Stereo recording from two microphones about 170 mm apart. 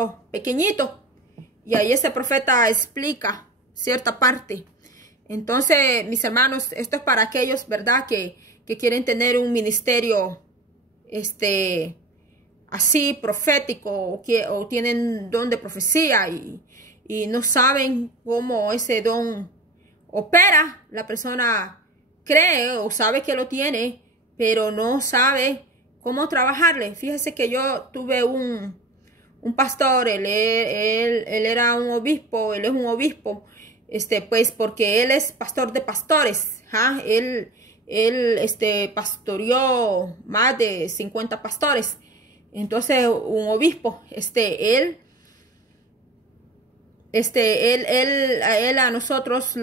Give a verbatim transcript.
pequeñito. Y ahí ese profeta explica cierta parte. Entonces, mis hermanos, esto es para aquellos, ¿verdad? Que, que quieren tener un ministerio este, así, profético, o, que, o tienen don de profecía y, y no saben cómo ese don opera. La persona cree o sabe que lo tiene, pero no sabe cómo trabajarle. Fíjese que yo tuve un, un pastor, él, él, él era un obispo, él es un obispo, este, pues porque él es pastor de pastores. ¿ja? Él, él este, pastoreó más de cincuenta pastores. Entonces, un obispo, este, él, este, él, él, él a nosotros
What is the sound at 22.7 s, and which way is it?
A woman's voice, 50° right (ahead or behind).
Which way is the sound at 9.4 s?
50° right (ahead or behind).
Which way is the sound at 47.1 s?
20° left (ahead or behind).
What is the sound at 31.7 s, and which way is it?
Speech, 20° left (ahead or behind).